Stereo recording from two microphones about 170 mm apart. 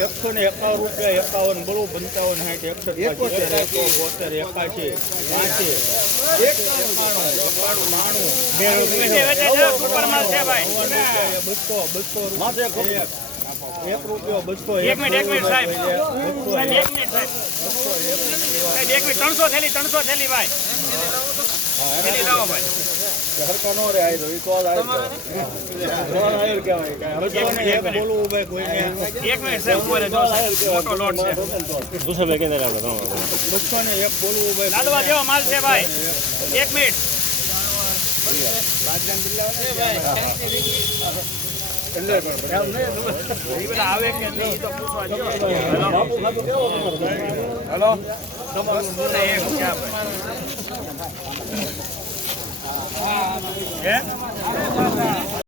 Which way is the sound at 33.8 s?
50° right (ahead or behind).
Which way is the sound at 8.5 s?
50° right (ahead or behind).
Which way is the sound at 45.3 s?
45° right (ahead or behind).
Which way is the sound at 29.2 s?
5° left (ahead or behind).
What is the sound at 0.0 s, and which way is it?
Speech, 55° right (ahead or behind).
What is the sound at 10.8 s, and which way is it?
Speech, 60° right (ahead or behind).